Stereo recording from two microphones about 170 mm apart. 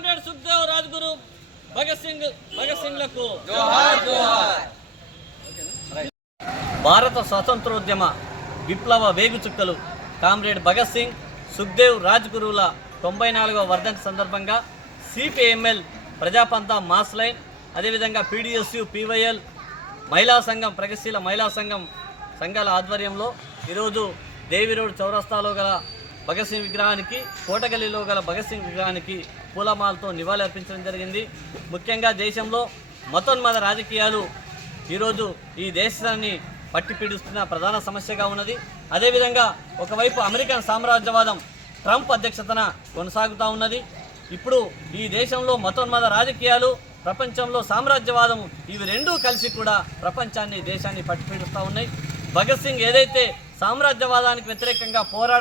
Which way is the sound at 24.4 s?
50° left (ahead or behind).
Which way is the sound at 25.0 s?
10° left (ahead or behind).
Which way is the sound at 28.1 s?
40° left (ahead or behind).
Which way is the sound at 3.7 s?
25° right (ahead or behind).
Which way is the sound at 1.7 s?
35° right (ahead or behind).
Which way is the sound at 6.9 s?
35° left (ahead or behind).